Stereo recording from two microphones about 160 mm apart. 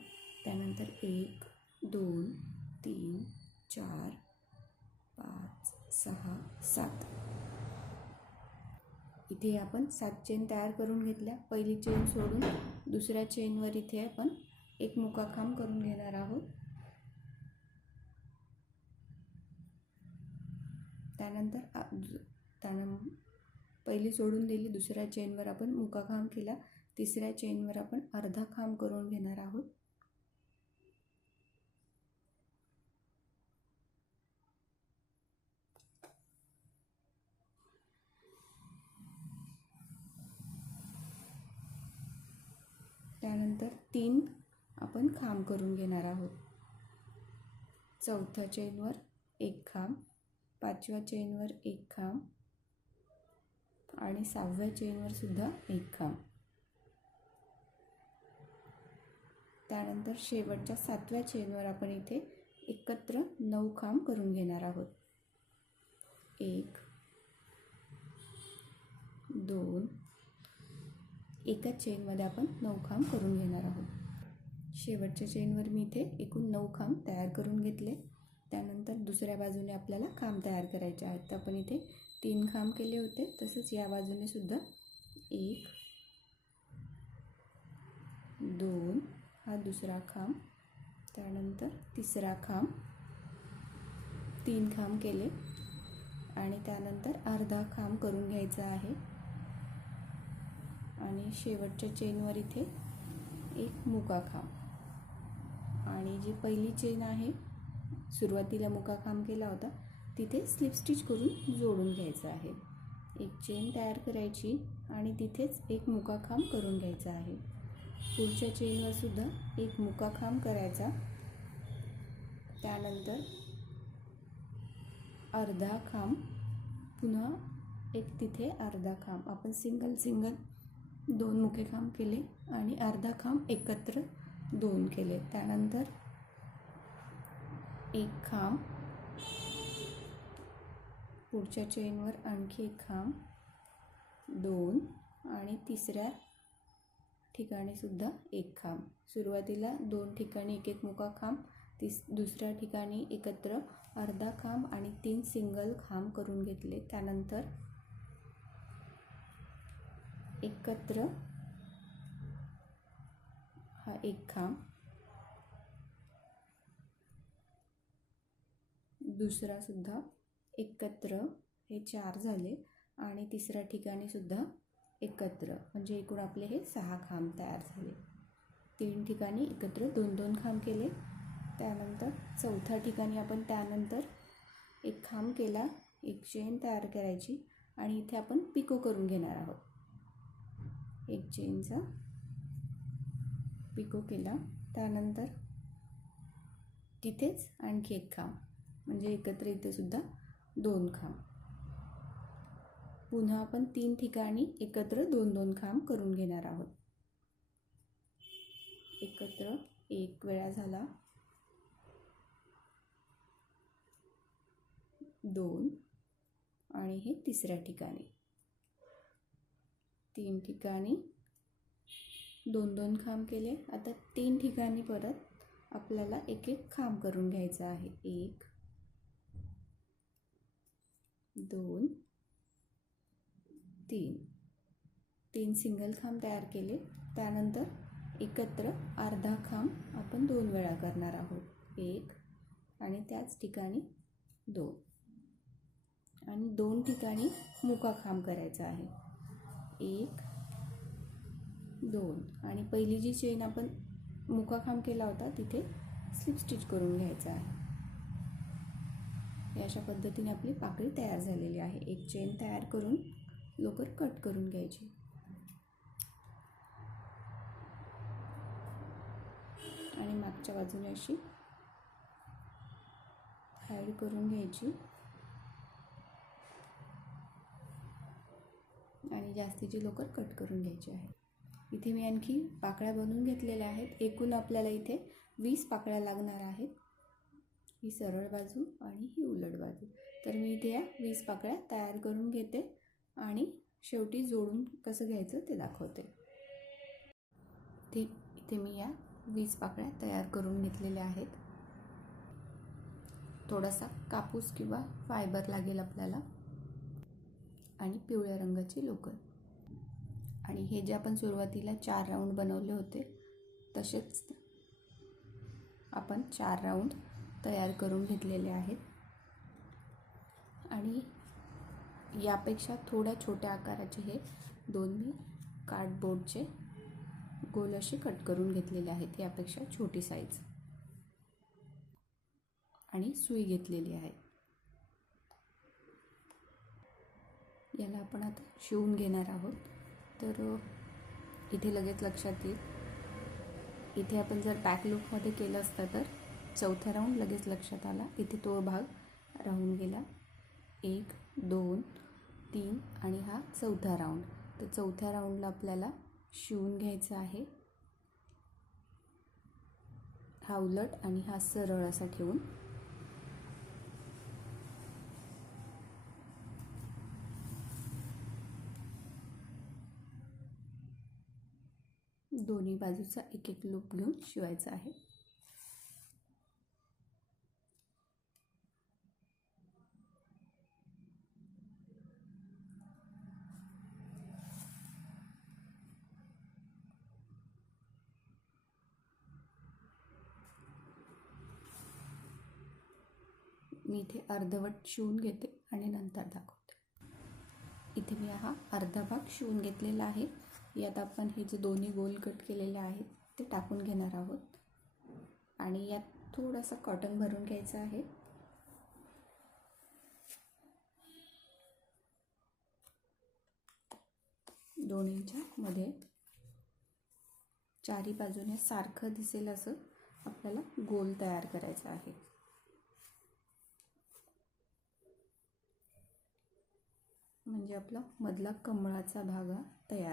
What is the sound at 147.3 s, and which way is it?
A woman's voice, 40° left (ahead or behind).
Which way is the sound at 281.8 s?
45° left (ahead or behind).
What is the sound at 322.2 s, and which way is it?
A woman's voice, 30° left (ahead or behind).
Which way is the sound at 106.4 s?
40° left (ahead or behind).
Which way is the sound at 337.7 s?
30° left (ahead or behind).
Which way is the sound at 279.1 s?
40° left (ahead or behind).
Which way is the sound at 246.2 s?
35° left (ahead or behind).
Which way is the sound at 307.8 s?
25° left (ahead or behind).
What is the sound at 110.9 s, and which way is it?
Speech, 45° left (ahead or behind).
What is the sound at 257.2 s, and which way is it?
A woman's voice, 35° left (ahead or behind).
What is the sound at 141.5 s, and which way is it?
A woman's voice, 40° left (ahead or behind).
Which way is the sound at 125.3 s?
40° left (ahead or behind).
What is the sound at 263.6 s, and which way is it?
Speech, 40° left (ahead or behind).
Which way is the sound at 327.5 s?
30° left (ahead or behind).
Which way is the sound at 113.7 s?
40° left (ahead or behind).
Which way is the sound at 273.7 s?
40° left (ahead or behind).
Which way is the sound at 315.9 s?
30° left (ahead or behind).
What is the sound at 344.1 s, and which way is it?
A woman's voice, 30° left (ahead or behind).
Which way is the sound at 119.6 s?
40° left (ahead or behind).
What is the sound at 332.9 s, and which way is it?
A woman's voice, 35° left (ahead or behind).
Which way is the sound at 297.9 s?
25° left (ahead or behind).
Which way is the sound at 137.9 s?
40° left (ahead or behind).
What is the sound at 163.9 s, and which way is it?
A woman's voice, 35° left (ahead or behind).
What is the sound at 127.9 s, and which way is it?
A woman's voice, 40° left (ahead or behind).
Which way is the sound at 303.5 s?
30° left (ahead or behind).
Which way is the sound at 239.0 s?
35° left (ahead or behind).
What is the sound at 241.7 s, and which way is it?
A woman's voice, 35° left (ahead or behind).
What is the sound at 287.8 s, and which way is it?
Speech, 40° left (ahead or behind).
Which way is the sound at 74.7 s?
40° left (ahead or behind).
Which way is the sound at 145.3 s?
40° left (ahead or behind).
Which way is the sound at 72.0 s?
35° left (ahead or behind).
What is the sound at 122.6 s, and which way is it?
A woman's voice, 40° left (ahead or behind).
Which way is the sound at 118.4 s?
40° left (ahead or behind).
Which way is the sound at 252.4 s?
35° left (ahead or behind).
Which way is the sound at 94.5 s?
40° left (ahead or behind).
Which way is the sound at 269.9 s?
40° left (ahead or behind).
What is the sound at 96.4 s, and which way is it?
A woman's voice, 40° left (ahead or behind).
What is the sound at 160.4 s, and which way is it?
A woman's voice, 40° left (ahead or behind).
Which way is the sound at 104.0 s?
40° left (ahead or behind).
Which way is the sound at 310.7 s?
35° left (ahead or behind).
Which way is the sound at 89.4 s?
40° left (ahead or behind).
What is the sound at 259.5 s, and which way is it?
A woman's voice, 35° left (ahead or behind).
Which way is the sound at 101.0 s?
40° left (ahead or behind).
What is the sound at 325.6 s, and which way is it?
A woman's voice, 35° left (ahead or behind).